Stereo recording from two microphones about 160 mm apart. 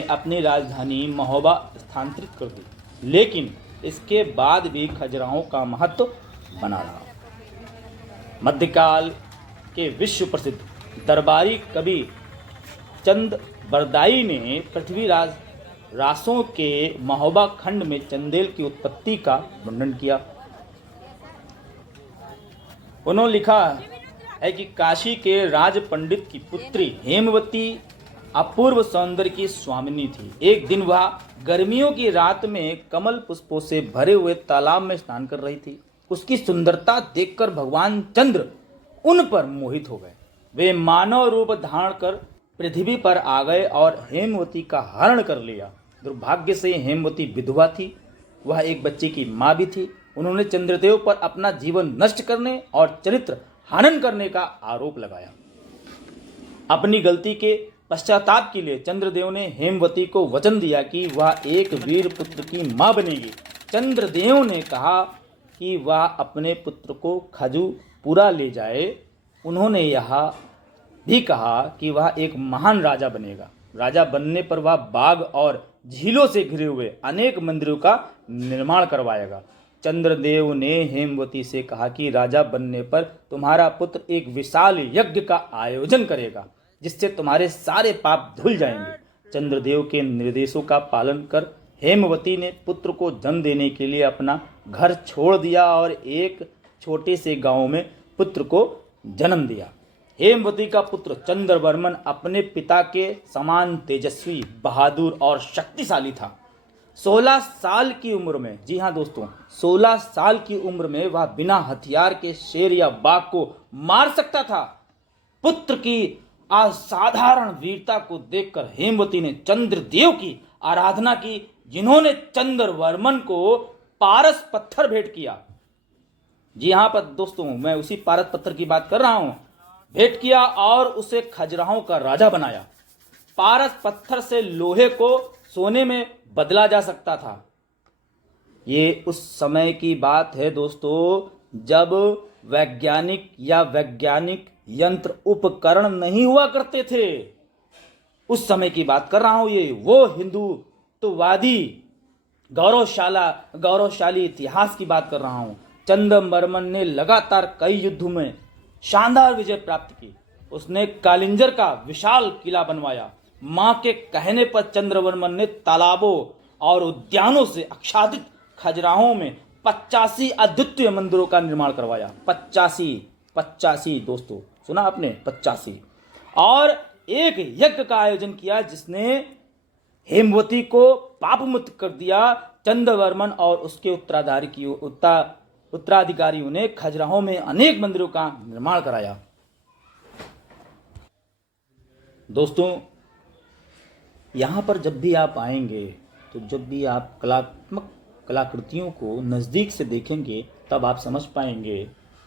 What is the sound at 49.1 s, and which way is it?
Speech, 25° right (ahead or behind).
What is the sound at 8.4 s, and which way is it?
Speech, 25° right (ahead or behind).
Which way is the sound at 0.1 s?
30° right (ahead or behind).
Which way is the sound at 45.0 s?
25° right (ahead or behind).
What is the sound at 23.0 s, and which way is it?
A man's voice, 30° right (ahead or behind).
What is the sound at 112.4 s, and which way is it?
A man's voice, 25° right (ahead or behind).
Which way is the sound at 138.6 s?
30° right (ahead or behind).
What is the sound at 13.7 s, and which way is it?
Speech, 25° right (ahead or behind).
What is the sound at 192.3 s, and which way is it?
Speech, 30° right (ahead or behind).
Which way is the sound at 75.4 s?
25° right (ahead or behind).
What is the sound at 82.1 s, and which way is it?
Speech, 25° right (ahead or behind).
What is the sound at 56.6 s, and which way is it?
Speech, 30° right (ahead or behind).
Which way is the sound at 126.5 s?
30° right (ahead or behind).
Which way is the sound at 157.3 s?
25° right (ahead or behind).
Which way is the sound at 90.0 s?
25° right (ahead or behind).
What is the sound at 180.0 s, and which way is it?
Speech, 25° right (ahead or behind).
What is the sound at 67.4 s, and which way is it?
A man's voice, 25° right (ahead or behind).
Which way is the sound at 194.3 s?
30° right (ahead or behind).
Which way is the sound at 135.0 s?
30° right (ahead or behind).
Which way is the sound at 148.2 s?
25° right (ahead or behind).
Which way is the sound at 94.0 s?
25° right (ahead or behind).